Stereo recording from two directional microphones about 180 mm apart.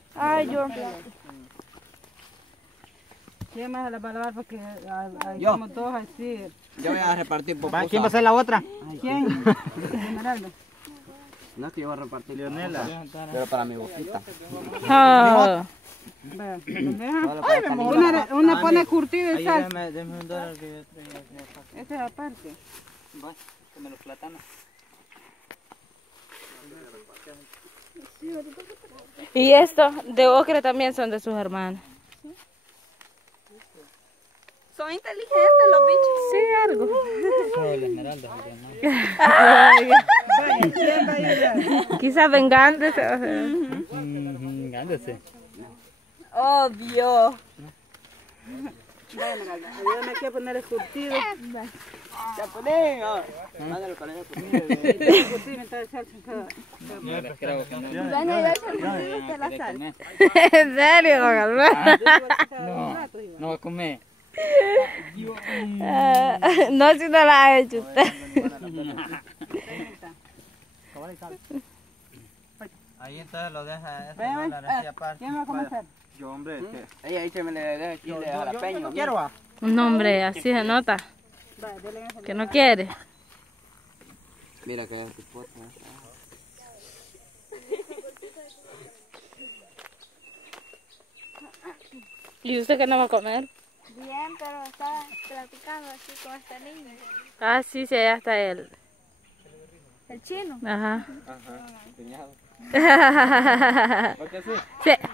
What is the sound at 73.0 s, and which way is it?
Speech, 15° left (ahead or behind).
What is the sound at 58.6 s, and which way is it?
Speech, centre (ahead or behind).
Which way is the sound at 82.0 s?
Centre (ahead or behind).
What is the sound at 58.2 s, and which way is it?
Speech, 15° right (ahead or behind).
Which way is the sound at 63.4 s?
5° left (ahead or behind).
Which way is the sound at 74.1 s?
10° right (ahead or behind).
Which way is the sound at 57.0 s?
45° left (ahead or behind).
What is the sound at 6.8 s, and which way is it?
Speech, 40° right (ahead or behind).